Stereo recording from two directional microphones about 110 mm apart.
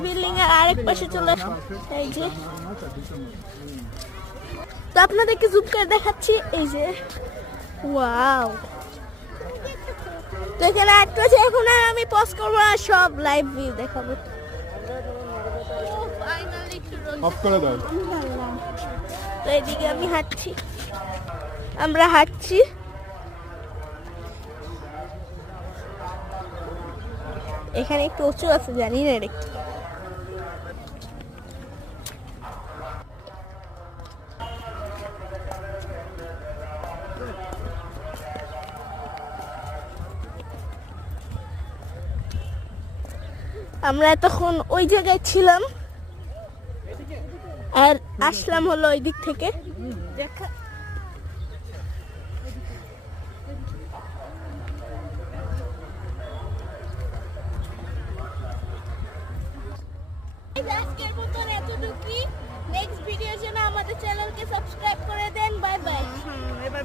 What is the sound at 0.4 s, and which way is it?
Speech, 50° left (ahead or behind).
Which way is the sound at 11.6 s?
15° left (ahead or behind).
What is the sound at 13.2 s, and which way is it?
Speech, centre (ahead or behind).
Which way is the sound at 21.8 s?
Centre (ahead or behind).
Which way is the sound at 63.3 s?
50° right (ahead or behind).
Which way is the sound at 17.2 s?
85° right.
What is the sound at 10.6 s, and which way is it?
Speech, 30° left (ahead or behind).